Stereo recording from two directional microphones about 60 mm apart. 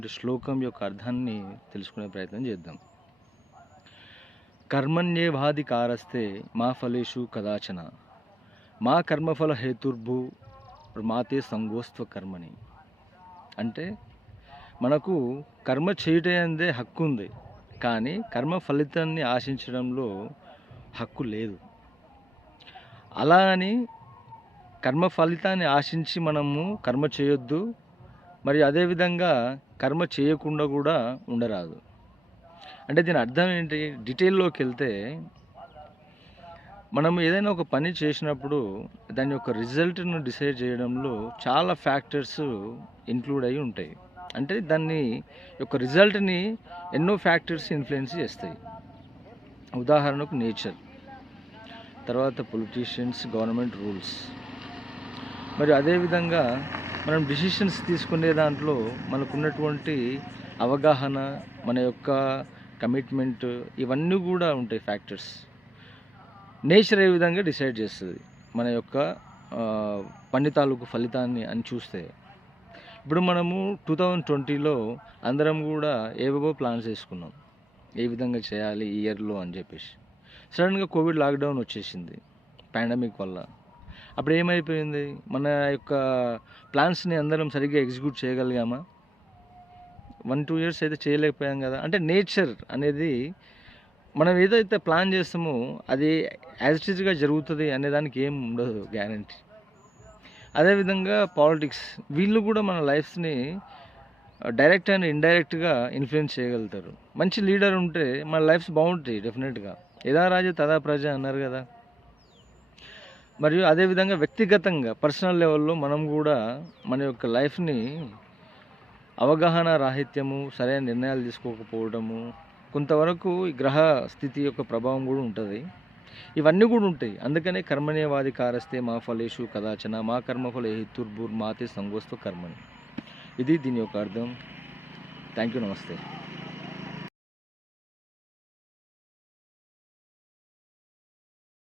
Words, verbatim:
శ్లోకం యొక్క అర్థాన్ని తెలుసుకునే ప్రయత్నం చేద్దాం. కర్మణ్యేవాధికారస్తే మా ఫలేషు కదాచన మా కర్మఫల హేతుర్భూ మాతే సంగోస్త్వ కర్మని. అంటే మనకు కర్మ చేయటందే హక్కు ఉంది, కానీ కర్మ ఫలితాన్ని ఆశించడంలో హక్కు లేదు. అలా అని కర్మ ఫలితాన్ని ఆశించి మనము కర్మ చేయొద్దు, మరి అదేవిధంగా కర్మ చేయకుండా కూడా ఉండరాదు. అంటే దీని అర్థం ఏంటి? డీటెయిల్లోకి వెళ్తే మనం ఏదైనా ఒక పని చేసినప్పుడు దాని యొక్క రిజల్ట్ను డిసైడ్ చేయడంలో చాలా ఫ్యాక్టర్స్ ఇంక్లూడ్ అయి ఉంటాయి. అంటే దాన్ని యొక్క రిజల్ట్ని ఎన్నో ఫ్యాక్టర్స్ ఇన్ఫ్లుయెన్స్ చేస్తాయి. ఉదాహరణకు నేచర్, తర్వాత పొలిటీషియన్స్, గవర్నమెంట్ రూల్స్, మరి అదేవిధంగా మనం డిసిషన్స్ తీసుకునే దాంట్లో మనకున్నటువంటి అవగాహన, మన యొక్క కమిట్మెంట్, ఇవన్నీ కూడా ఉంటాయి ఫ్యాక్టర్స్. నేచర్ ఏ విధంగా డిసైడ్ చేస్తుంది మన యొక్క పని తాలూకు ఫలితాన్ని అని చూస్తే, ఇప్పుడు మనము టూ థౌజండ్ ట్వంటీలో అందరం కూడా ఏవేవో ప్లాన్స్ వేసుకున్నాం ఏ విధంగా చేయాలి ఈ ఇయర్లో అని చెప్పేసి. సడన్గా కోవిడ్ లాక్డౌన్ వచ్చేసింది పాండమిక్ వల్ల. అప్పుడు ఏమైపోయింది? మన యొక్క ప్లాన్స్ని అందరం సరిగ్గా ఎగ్జిక్యూట్ చేయగలిగామా? వన్ టూ ఇయర్స్ అయితే చేయలేకపోయాం కదా. అంటే నేచర్ అనేది మనం ఏదైతే ప్లాన్ చేస్తామో అది యాజ్ ఇట్ ఈజ్గా జరుగుతుంది అనేదానికి ఏం ఉండదు గ్యారంటీ. అదేవిధంగా పాలిటిక్స్, వీళ్ళు కూడా మన లైఫ్స్ని డైరెక్ట్ అండ్ ఇండైరెక్ట్గా ఇన్ఫ్లుయెన్స్ చేయగలుగుతారు. మంచి లీడర్ ఉంటే మన లైఫ్స్ బాగుంటాయి డెఫినెట్గా. యథా రాజు తదా ప్రజ అన్నారు కదా. మరియు అదేవిధంగా వ్యక్తిగతంగా పర్సనల్ లెవెల్లో మనం కూడా మన యొక్క లైఫ్ని అవగాహన రాహిత్యము, సరైన నిర్ణయాలు తీసుకోకపోవడము, కొంతవరకు ఈ గ్రహ స్థితి యొక్క ప్రభావం కూడా ఉంటుంది. ఇవన్నీ కూడా ఉంటాయి. అందుకనే కర్మణ్యేవాధికారస్తే మా ఫలేషు కదాచన మా కర్మఫల హేతుర్భూర్ మాతే సంగోస్త్వ కర్మని. ఇది దీని యొక్క అర్థం. Thank you. నమస్తే.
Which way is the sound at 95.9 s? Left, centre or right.
Centre.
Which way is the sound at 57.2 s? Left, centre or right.
Right.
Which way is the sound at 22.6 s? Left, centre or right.
Centre.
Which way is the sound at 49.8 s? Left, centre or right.
Centre.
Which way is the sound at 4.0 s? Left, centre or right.
Left.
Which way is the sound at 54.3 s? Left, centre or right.
Centre.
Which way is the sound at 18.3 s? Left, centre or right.
Centre.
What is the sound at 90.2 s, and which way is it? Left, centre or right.
Speech, centre.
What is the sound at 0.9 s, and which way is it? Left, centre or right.
Speech, left.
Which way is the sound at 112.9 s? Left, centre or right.
Centre.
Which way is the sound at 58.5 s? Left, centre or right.
Right.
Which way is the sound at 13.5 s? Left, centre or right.
Centre.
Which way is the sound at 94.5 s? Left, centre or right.
Centre.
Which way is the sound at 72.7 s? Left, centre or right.
Centre.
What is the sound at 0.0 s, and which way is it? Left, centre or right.
Speech, centre.